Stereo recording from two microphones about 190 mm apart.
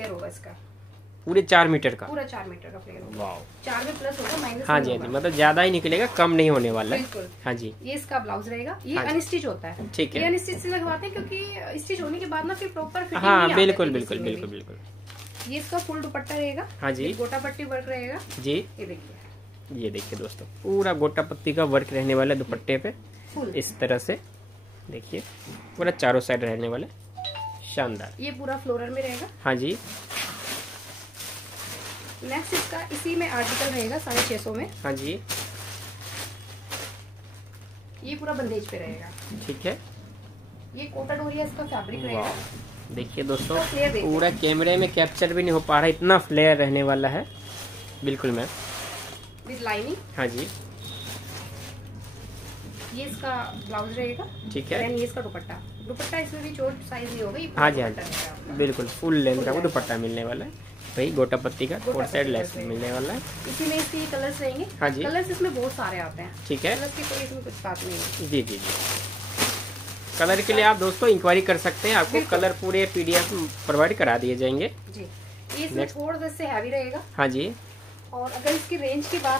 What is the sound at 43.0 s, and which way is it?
A woman's voice, centre (ahead or behind).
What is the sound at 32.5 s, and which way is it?
Speech, centre (ahead or behind).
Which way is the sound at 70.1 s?
Centre (ahead or behind).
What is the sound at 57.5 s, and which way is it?
Speech, 10° left (ahead or behind).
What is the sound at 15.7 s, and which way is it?
A woman's voice, centre (ahead or behind).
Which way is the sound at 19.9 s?
5° left (ahead or behind).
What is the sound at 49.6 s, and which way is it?
A woman's voice, 5° left (ahead or behind).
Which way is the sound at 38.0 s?
5° left (ahead or behind).